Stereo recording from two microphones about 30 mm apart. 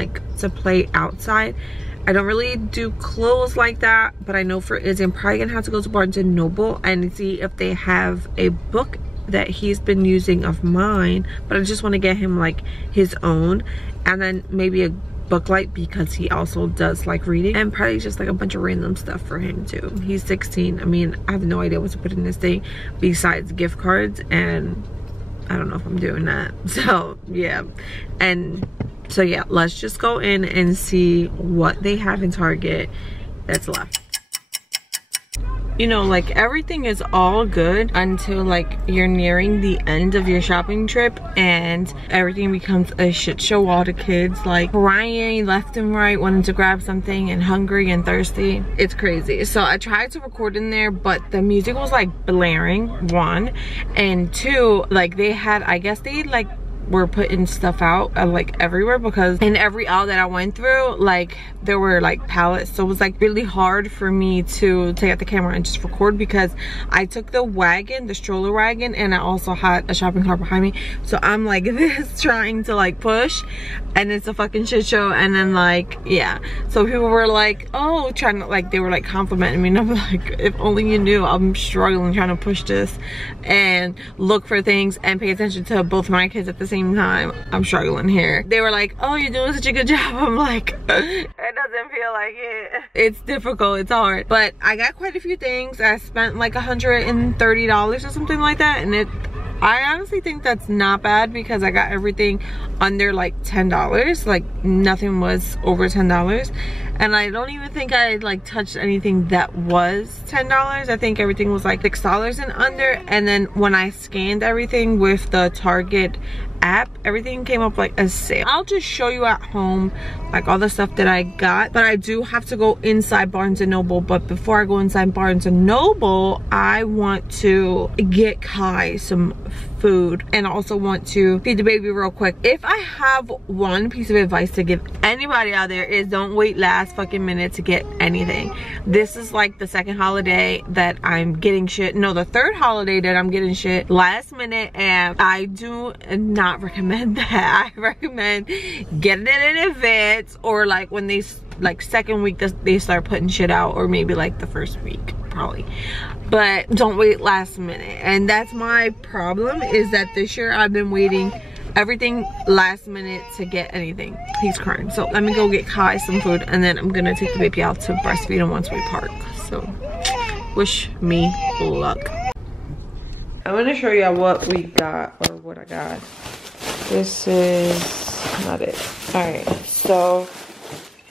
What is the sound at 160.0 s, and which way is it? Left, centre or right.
Speech, centre.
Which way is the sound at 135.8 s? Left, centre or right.
Centre.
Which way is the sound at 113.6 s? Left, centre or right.
Centre.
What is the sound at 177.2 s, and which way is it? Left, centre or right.
Speech, centre.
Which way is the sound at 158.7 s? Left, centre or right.
Centre.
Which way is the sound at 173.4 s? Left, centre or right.
Centre.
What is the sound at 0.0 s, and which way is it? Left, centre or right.
Speech, centre.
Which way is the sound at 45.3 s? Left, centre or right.
Centre.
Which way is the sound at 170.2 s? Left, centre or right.
Centre.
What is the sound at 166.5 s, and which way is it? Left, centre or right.
Speech, centre.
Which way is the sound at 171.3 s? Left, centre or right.
Centre.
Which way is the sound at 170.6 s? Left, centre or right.
Centre.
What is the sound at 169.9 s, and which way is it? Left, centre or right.
Baby cry, centre.